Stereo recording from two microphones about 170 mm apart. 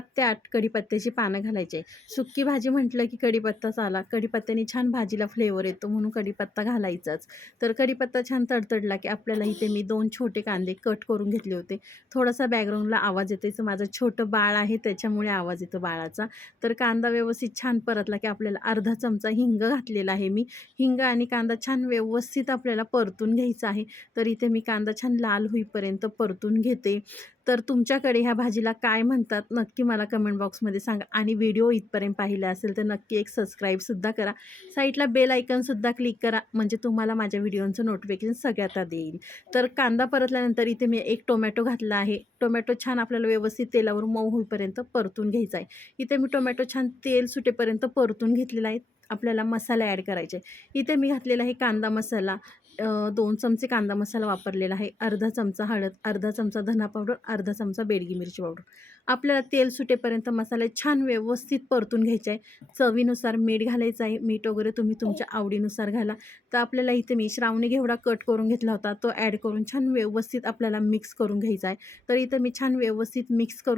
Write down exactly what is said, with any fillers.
ते आठ कढीपत्त्याची पानं घालायचे. सुक्की भाजी म्हटलं की कढीपत्ताच आला. कढीपत्त्याने छान भाजीला फ्लेवर येतो म्हणून कढीपत्ता घालायचाच. तर कढीपत्ता छान तडतडला की आपल्याला इथे मी दोन छोटे कांदे कट करून घेतले होते. थोडासा बॅकग्राऊंडला आवाज येते, तर माझं छोटं बाळ आहे त्याच्यामुळे आवाज येतो बाळाचा. तर कांदा व्यवस्थित छान परतला की आपल्याला अर्धा चमचा हिंग घातलेला आहे मी. हिंग आणि कांदा छान व्यवस्थित आपल्याला परतून घ्यायचा आहे. तर इथे मी कांदा छान लाल होईपर्यंत परतून घेते. तर तुमच्याकडे ह्या भाजीला काय म्हणतात नक्की मला कमेंट बॉक्समध्ये सांगा. आणि व्हिडिओ इथपर्यंत पाहिला असेल तर नक्की एक सबस्क्राईबसुद्धा करा. साईडला बेल आयकनसुद्धा क्लिक करा म्हणजे तुम्हाला माझ्या व्हिडिओचं नोटिफिकेशन सगळ्यात आधी येईल. तर कांदा परतल्यानंतर इथे मी एक टोमॅटो घातला आहे. टोमॅटो छान आपल्याला व्यवस्थित तेलावर मऊ होईपर्यंत परतून घ्यायचा आहे. इथे मी टोमॅटो छान तेल सुटेपर्यंत परतून घेतलेला आहे. आपल्याला मसाले ॲड करायचे. इथे मी घातलेला आहे कांदा मसाला, दोन चमचे कांदा मसाला वापरलेला आहे. अर्धा चमचा हळद, अर्धा चमचा धना पावडर, अर्धा चमचा बेडगी मिरची पावडर. आपल्याला तेल सुटेपर्यंत मसाले छान व्यवस्थित परतून घ्यायचे आहे. चवीनुसार मीठ घालायचं आहे. मीठ वगैरे तुम्ही तुमच्या आवडीनुसार घाला. तर आपल्याला इथे मी श्रावणी घेवडा कट करून घेतला होता, तो ॲड करून छान व्यवस्थित आपल्याला मिक्स करून घ्यायचा आहे. तर इथं मी छान व्यवस्थित मिक्स करून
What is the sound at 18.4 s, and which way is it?
Speech, 15° left (ahead or behind).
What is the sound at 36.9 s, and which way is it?
Speech, 15° left (ahead or behind).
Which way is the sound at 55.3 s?
15° left (ahead or behind).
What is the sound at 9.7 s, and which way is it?
Speech, 15° left (ahead or behind).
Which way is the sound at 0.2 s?
20° left (ahead or behind).